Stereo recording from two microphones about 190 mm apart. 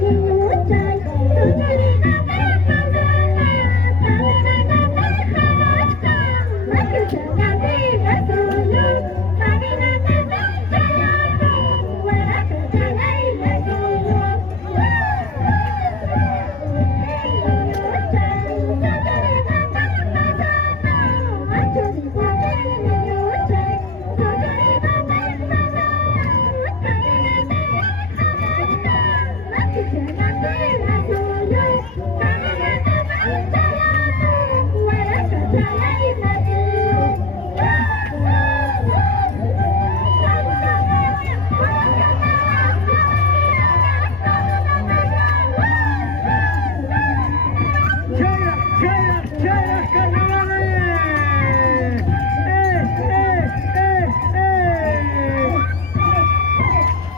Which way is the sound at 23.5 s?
60° left (ahead or behind).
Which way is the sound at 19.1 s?
55° left (ahead or behind).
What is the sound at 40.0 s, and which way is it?
Music, 60° left (ahead or behind).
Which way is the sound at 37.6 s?
60° left (ahead or behind).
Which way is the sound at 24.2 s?
55° left (ahead or behind).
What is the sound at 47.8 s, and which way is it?
Music, 50° left (ahead or behind).